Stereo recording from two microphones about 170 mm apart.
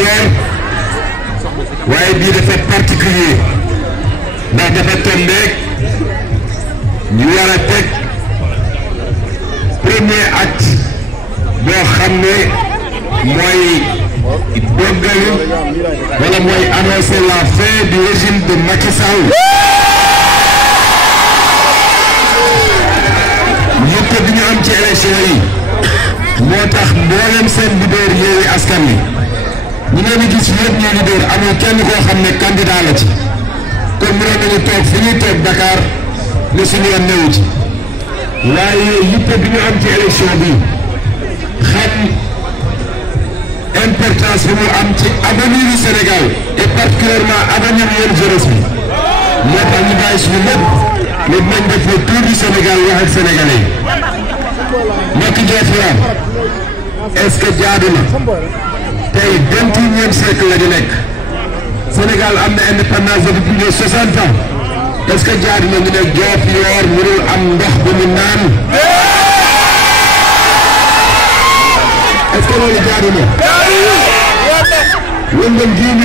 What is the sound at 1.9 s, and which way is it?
A man's voice, 15° left (ahead or behind).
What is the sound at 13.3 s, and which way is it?
A man's voice, 15° left (ahead or behind).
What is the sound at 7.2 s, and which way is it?
A man's voice, 15° left (ahead or behind).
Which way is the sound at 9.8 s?
15° left (ahead or behind).